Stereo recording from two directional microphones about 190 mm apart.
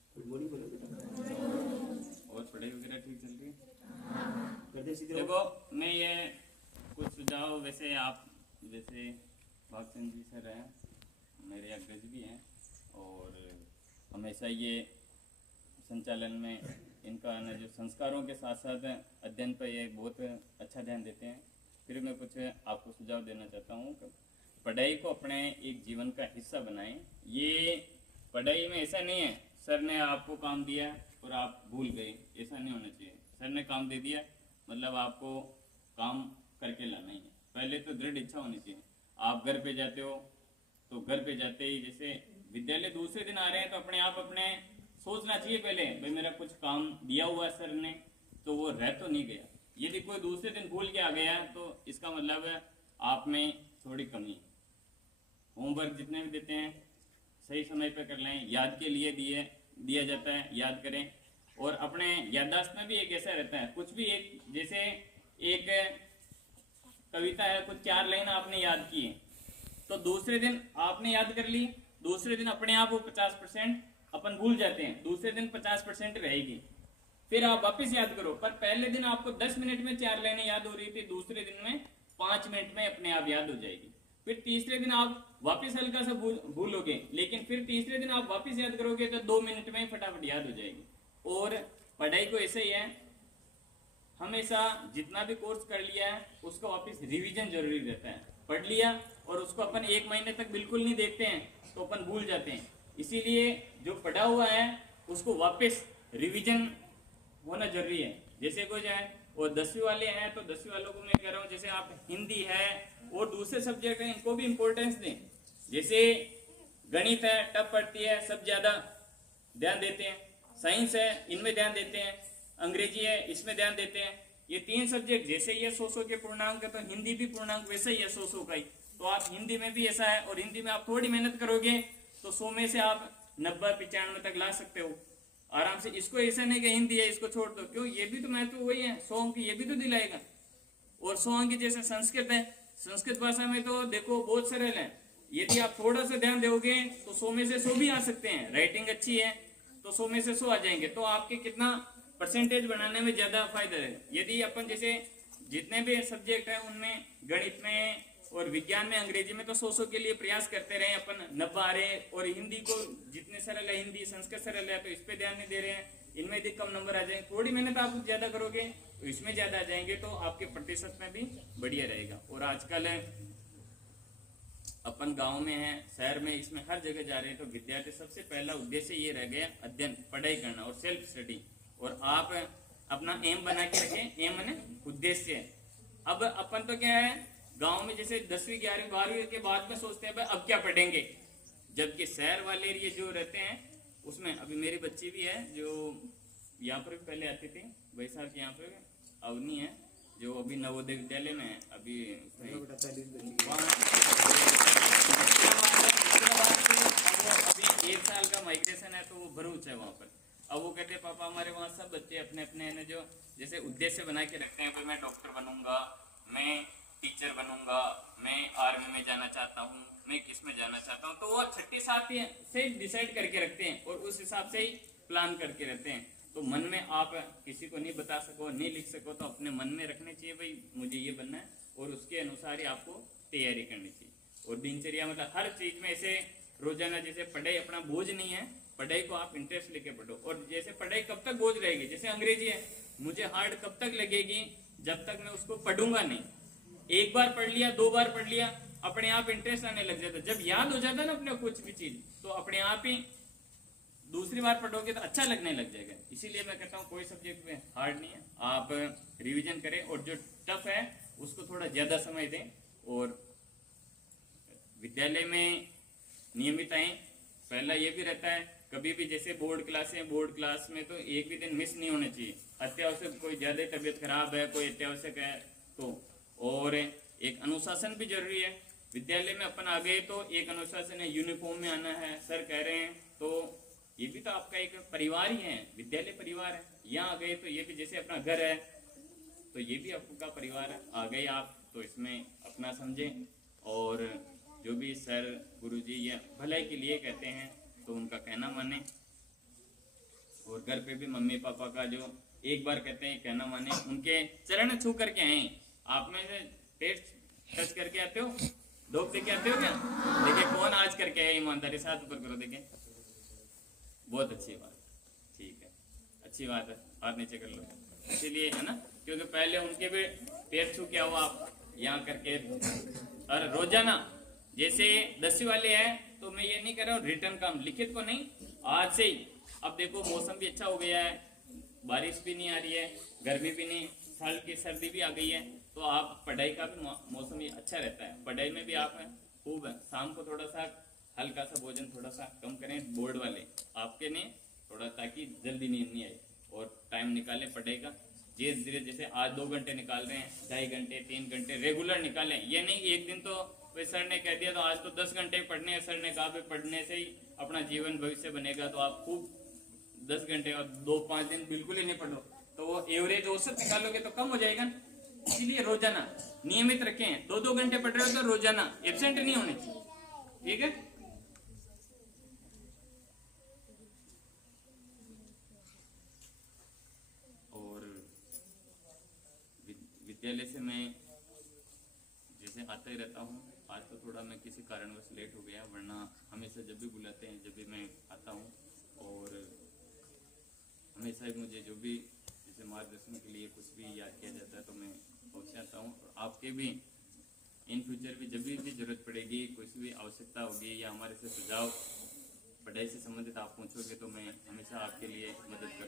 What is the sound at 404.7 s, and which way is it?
A man's voice, 10° right (ahead or behind).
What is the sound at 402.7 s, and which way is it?
A man's voice, 10° right (ahead or behind).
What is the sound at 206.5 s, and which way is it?
Applause, 25° left (ahead or behind).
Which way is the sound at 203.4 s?
5° left (ahead or behind).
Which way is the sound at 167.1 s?
15° right (ahead or behind).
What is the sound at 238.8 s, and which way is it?
A man's voice, 10° right (ahead or behind).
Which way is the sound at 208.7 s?
10° right (ahead or behind).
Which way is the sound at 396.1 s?
10° right (ahead or behind).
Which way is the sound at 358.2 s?
5° right (ahead or behind).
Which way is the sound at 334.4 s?
10° right (ahead or behind).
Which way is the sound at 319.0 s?
5° right (ahead or behind).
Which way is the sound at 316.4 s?
10° right (ahead or behind).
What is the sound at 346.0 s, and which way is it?
A man's voice, 5° right (ahead or behind).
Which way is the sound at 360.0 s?
5° right (ahead or behind).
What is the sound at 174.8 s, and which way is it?
A man's voice, 10° right (ahead or behind).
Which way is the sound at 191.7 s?
10° right (ahead or behind).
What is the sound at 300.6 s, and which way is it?
A man's voice, 10° right (ahead or behind).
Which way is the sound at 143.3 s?
10° right (ahead or behind).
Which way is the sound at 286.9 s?
10° right (ahead or behind).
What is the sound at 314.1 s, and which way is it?
A man's voice, 10° right (ahead or behind).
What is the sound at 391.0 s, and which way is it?
A man's voice, 10° right (ahead or behind).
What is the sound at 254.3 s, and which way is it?
A man's voice, 10° right (ahead or behind).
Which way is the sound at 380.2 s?
10° right (ahead or behind).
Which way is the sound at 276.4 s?
10° right (ahead or behind).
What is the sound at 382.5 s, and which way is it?
A man's voice, 10° right (ahead or behind).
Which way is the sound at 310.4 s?
10° right (ahead or behind).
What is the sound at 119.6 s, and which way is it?
A man's voice, centre (ahead or behind).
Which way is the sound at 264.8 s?
10° right (ahead or behind).